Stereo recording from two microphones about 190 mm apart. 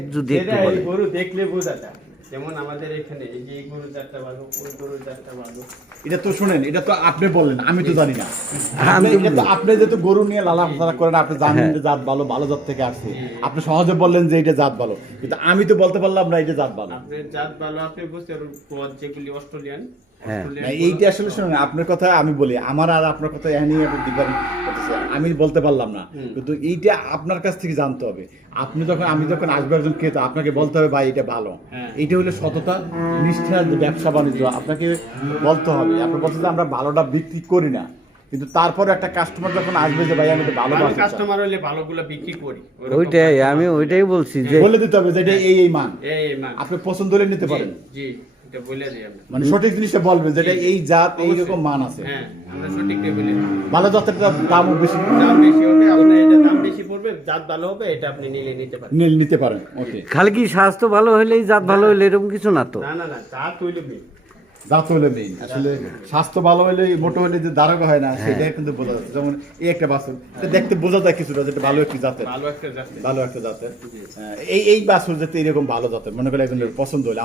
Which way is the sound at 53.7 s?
20° right (ahead or behind).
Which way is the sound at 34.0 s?
35° right (ahead or behind).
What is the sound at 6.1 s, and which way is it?
A man's voice, 55° right (ahead or behind).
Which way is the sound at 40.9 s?
70° right (ahead or behind).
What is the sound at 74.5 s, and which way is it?
A man's voice, 40° right (ahead or behind).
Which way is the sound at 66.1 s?
40° right (ahead or behind).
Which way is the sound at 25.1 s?
45° right (ahead or behind).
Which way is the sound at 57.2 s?
30° right (ahead or behind).